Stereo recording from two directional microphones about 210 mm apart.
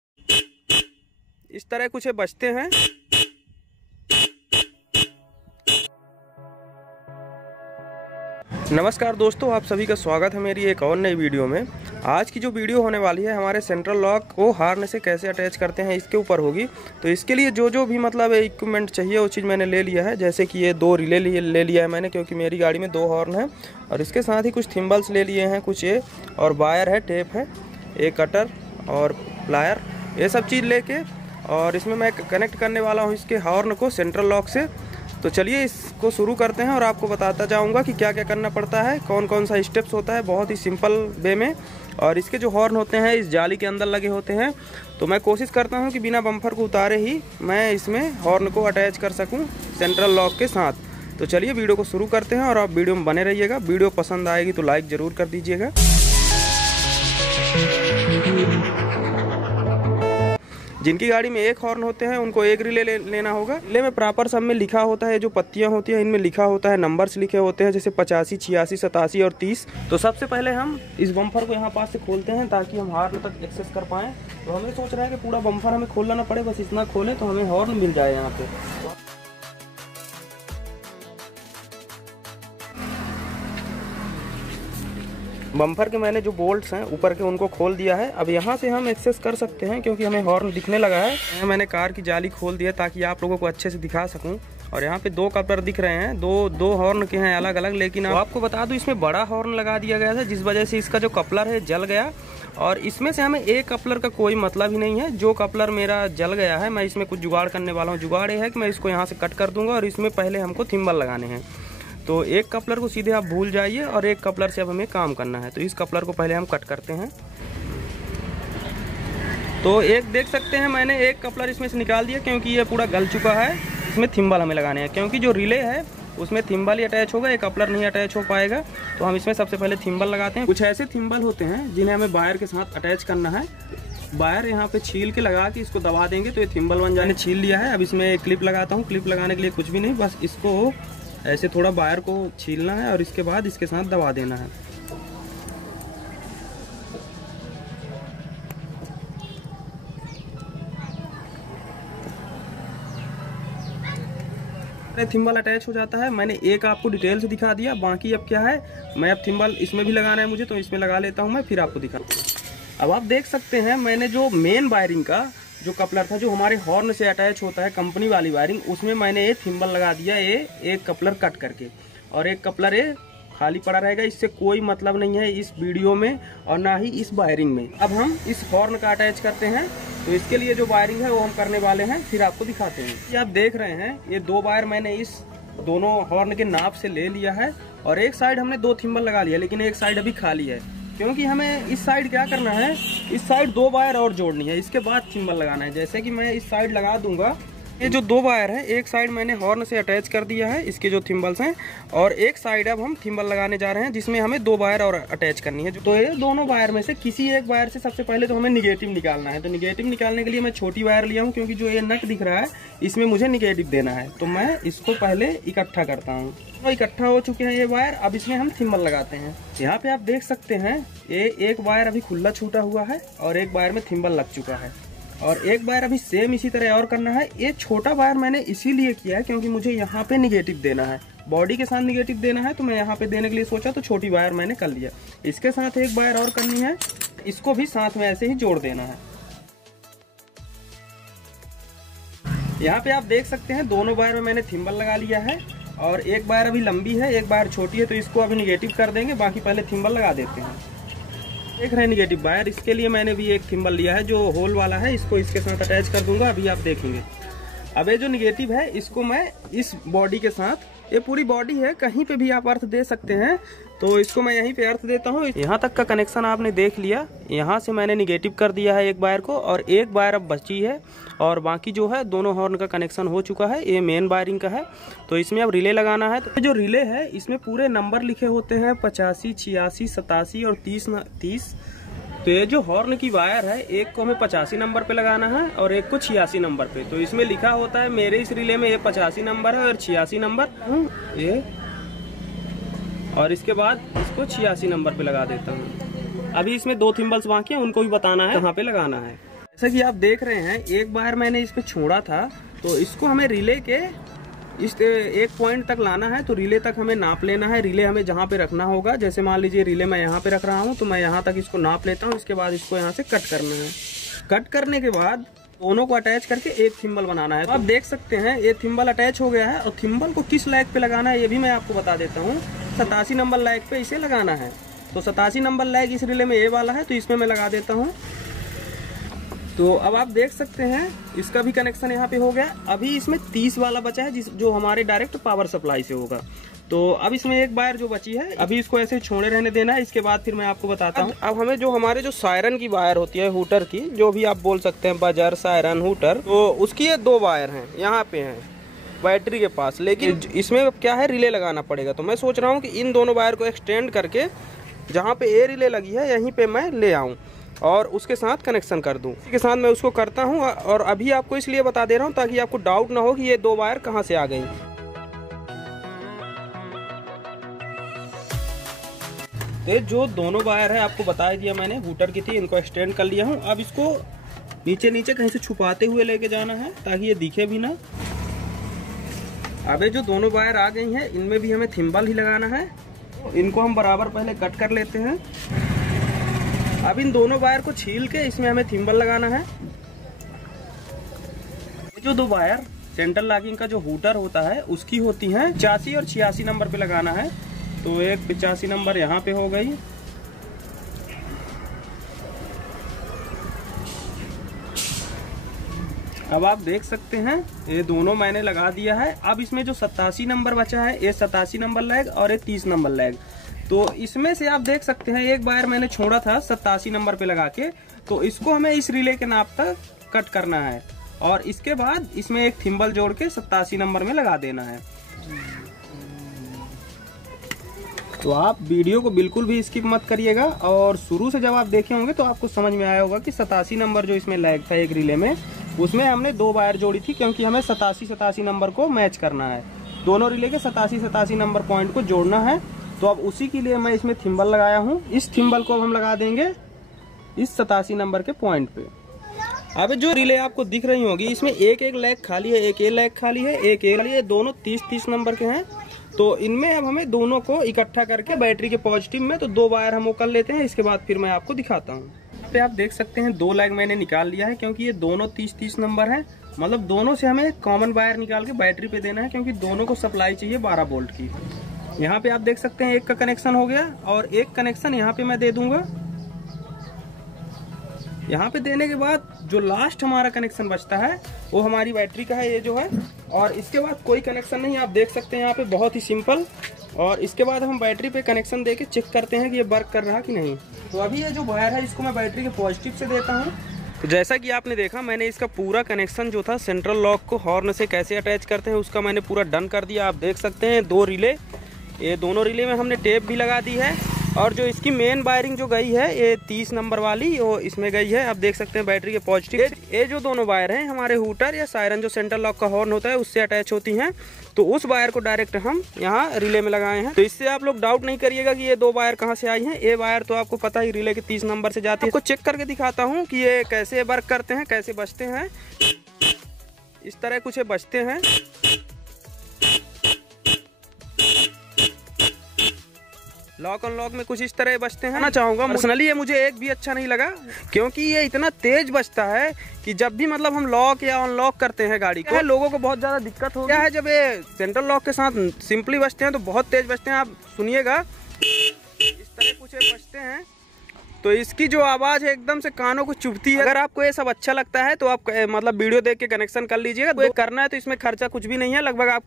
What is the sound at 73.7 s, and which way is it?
Speech, 20° left (ahead or behind).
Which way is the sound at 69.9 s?
5° left (ahead or behind).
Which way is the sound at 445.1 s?
35° left (ahead or behind).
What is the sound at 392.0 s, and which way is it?
Speech, 55° left (ahead or behind).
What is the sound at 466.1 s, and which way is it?
Speech, 55° left (ahead or behind).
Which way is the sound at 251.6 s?
45° left (ahead or behind).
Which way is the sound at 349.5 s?
Centre (ahead or behind).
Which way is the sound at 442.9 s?
30° left (ahead or behind).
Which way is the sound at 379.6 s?
55° left (ahead or behind).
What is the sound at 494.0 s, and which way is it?
Speech, centre (ahead or behind).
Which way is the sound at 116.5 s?
10° right (ahead or behind).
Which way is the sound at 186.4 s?
50° left (ahead or behind).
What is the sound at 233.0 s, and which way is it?
Speech, 45° left (ahead or behind).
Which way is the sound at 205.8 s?
40° left (ahead or behind).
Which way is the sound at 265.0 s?
30° left (ahead or behind).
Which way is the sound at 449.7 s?
25° left (ahead or behind).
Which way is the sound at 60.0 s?
Centre (ahead or behind).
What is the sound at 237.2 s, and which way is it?
Speech, 45° left (ahead or behind).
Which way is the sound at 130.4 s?
55° left (ahead or behind).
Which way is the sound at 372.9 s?
35° right (ahead or behind).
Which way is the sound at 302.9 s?
55° left (ahead or behind).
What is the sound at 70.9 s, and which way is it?
Speech, 45° left (ahead or behind).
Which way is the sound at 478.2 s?
55° left (ahead or behind).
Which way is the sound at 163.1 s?
45° left (ahead or behind).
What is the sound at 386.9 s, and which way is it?
Speech, 40° left (ahead or behind).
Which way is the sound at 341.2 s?
5° right (ahead or behind).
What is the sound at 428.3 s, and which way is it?
Speech, 35° left (ahead or behind).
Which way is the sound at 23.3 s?
Centre (ahead or behind).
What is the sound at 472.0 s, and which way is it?
Speech, 55° left (ahead or behind).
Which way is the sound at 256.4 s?
45° left (ahead or behind).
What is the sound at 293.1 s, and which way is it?
Speech, 50° left (ahead or behind).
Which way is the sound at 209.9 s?
40° left (ahead or behind).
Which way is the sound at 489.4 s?
45° left (ahead or behind).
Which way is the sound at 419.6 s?
50° left (ahead or behind).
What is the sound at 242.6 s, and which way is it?
Speech, 45° left (ahead or behind).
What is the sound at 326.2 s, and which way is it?
Speech, 50° left (ahead or behind).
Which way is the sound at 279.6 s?
50° left (ahead or behind).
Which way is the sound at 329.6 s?
50° left (ahead or behind).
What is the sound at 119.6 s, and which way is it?
Speech, centre (ahead or behind).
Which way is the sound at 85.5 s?
Centre (ahead or behind).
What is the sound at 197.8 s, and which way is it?
Speech, centre (ahead or behind).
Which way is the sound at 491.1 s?
15° right (ahead or behind).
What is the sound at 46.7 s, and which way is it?
Speech, centre (ahead or behind).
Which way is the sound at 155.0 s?
50° left (ahead or behind).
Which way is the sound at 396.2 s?
50° left (ahead or behind).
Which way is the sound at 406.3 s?
45° left (ahead or behind).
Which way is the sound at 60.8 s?
Centre (ahead or behind).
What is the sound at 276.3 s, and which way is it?
Speech, 45° left (ahead or behind).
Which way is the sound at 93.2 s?
5° right (ahead or behind).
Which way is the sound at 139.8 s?
50° left (ahead or behind).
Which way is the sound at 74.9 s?
35° left (ahead or behind).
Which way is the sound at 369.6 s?
25° right (ahead or behind).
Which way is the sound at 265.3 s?
Centre (ahead or behind).